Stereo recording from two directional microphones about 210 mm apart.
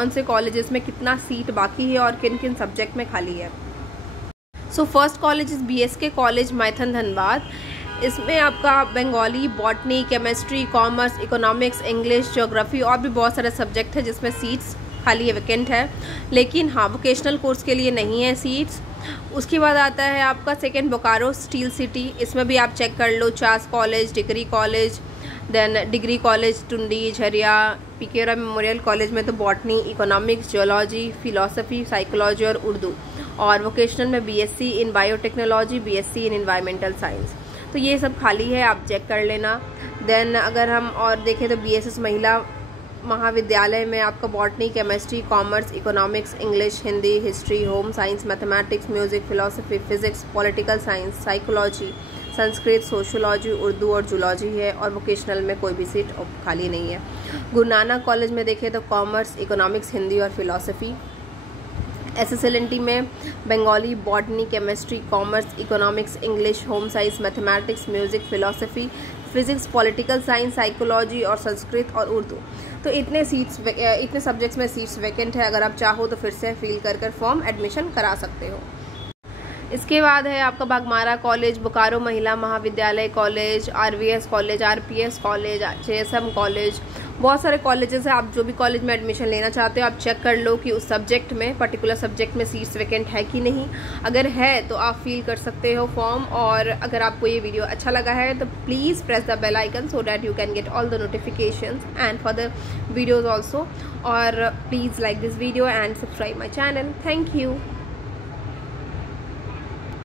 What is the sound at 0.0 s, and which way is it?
A woman's voice, 5° right (ahead or behind).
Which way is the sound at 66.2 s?
15° right (ahead or behind).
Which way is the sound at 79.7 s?
5° right (ahead or behind).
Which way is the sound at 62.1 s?
15° right (ahead or behind).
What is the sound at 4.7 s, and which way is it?
A woman's voice, centre (ahead or behind).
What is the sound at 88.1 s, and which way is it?
A woman's voice, 10° right (ahead or behind).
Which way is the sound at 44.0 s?
15° right (ahead or behind).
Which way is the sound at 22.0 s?
Centre (ahead or behind).